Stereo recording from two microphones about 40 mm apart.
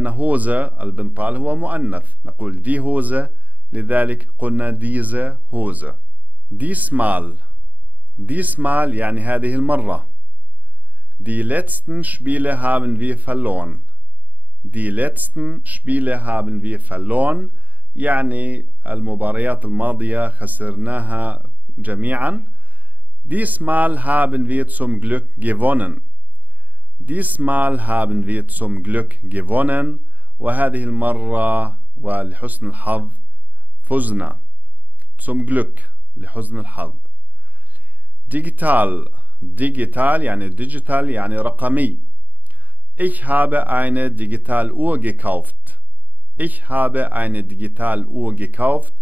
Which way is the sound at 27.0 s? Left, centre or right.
Right.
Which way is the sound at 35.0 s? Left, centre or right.
Right.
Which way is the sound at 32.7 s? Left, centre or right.
Right.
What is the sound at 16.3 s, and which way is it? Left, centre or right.
Speech, right.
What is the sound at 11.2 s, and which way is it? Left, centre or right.
Speech, right.